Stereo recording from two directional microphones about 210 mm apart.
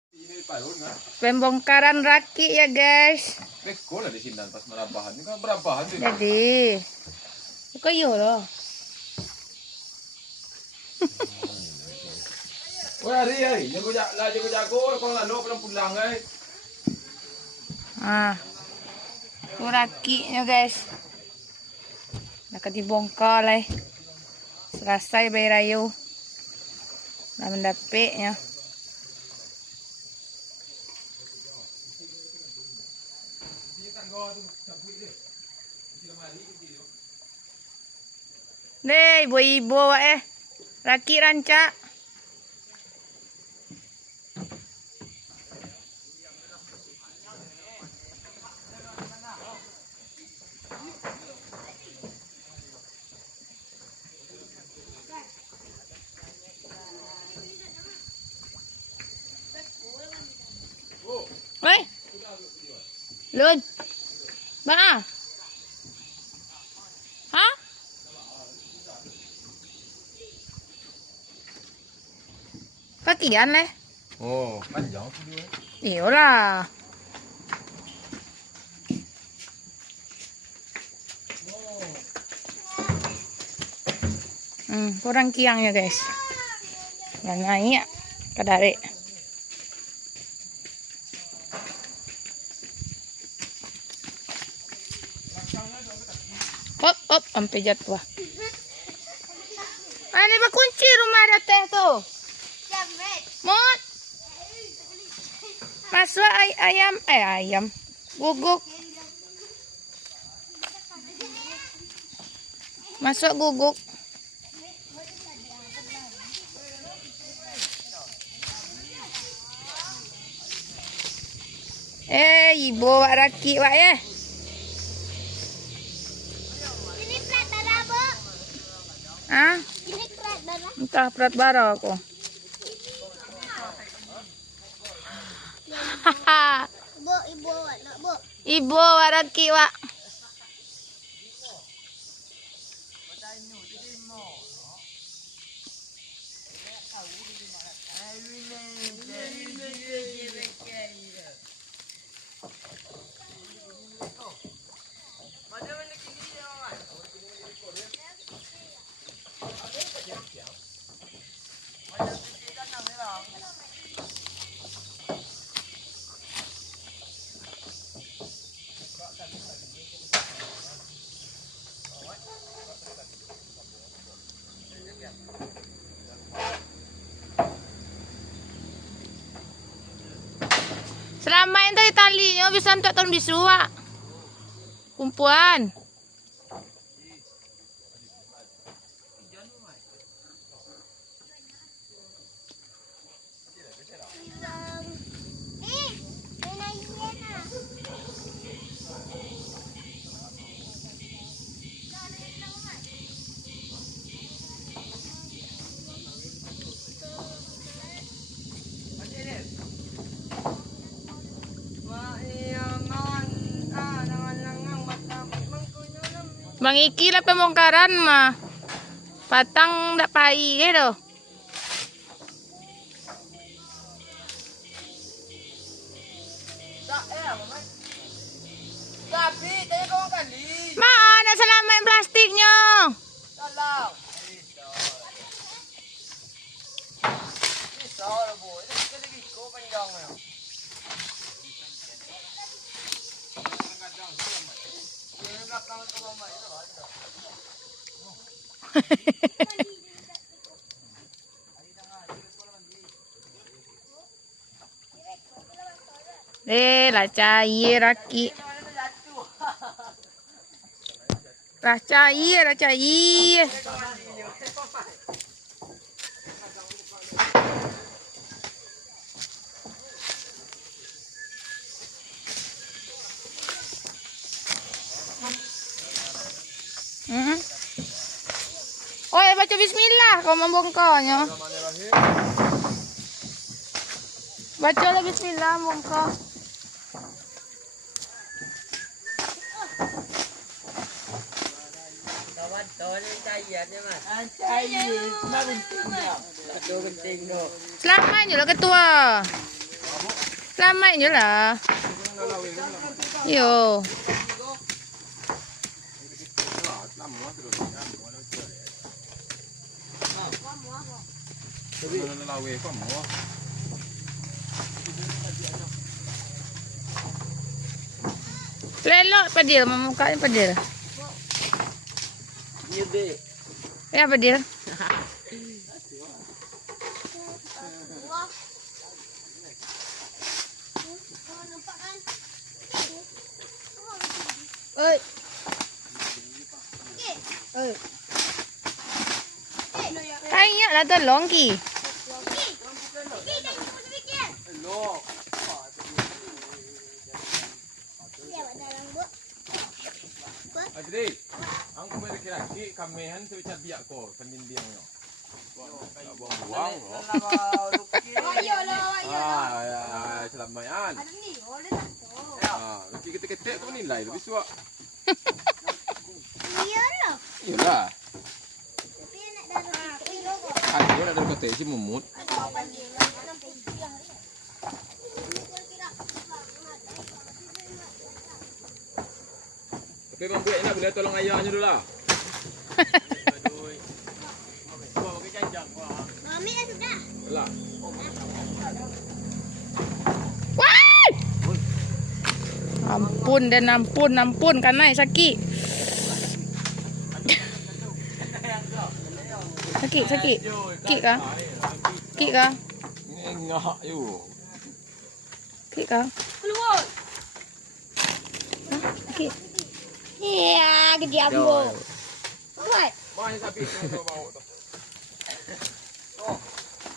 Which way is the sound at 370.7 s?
25° right (ahead or behind).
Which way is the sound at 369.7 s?
35° right (ahead or behind).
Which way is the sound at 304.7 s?
55° right (ahead or behind).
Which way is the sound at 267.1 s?
30° right (ahead or behind).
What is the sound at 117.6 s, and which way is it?
Snake, centre (ahead or behind).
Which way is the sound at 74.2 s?
5° right (ahead or behind).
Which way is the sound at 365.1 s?
20° left (ahead or behind).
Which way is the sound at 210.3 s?
5° left (ahead or behind).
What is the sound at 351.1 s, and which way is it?
Speech, 25° right (ahead or behind).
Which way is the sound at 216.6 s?
Centre (ahead or behind).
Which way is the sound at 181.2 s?
5° left (ahead or behind).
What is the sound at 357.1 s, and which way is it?
Speech, 15° left (ahead or behind).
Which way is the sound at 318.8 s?
25° left (ahead or behind).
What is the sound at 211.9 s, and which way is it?
Vehicle, centre (ahead or behind).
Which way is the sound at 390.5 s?
20° left (ahead or behind).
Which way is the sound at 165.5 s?
5° left (ahead or behind).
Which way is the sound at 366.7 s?
35° right (ahead or behind).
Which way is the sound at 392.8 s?
20° left (ahead or behind).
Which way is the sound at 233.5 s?
15° right (ahead or behind).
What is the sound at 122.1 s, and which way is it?
Speech, 15° left (ahead or behind).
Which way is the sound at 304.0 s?
35° right (ahead or behind).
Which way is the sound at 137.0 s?
55° left (ahead or behind).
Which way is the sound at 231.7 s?
10° left (ahead or behind).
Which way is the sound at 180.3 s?
Centre (ahead or behind).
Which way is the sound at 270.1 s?
10° right (ahead or behind).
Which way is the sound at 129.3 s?
5° left (ahead or behind).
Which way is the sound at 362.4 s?
20° right (ahead or behind).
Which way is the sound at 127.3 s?
15° right (ahead or behind).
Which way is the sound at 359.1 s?
10° right (ahead or behind).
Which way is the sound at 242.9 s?
5° left (ahead or behind).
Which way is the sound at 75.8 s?
10° left (ahead or behind).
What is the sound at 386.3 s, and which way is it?
Children playing, 50° right (ahead or behind).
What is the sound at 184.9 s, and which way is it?
Speech, 5° left (ahead or behind).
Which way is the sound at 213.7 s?
Centre (ahead or behind).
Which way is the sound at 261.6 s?
15° left (ahead or behind).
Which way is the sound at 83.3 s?
25° left (ahead or behind).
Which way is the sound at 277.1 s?
15° left (ahead or behind).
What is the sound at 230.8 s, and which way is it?
Child singing, 10° left (ahead or behind).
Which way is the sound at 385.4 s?
30° right (ahead or behind).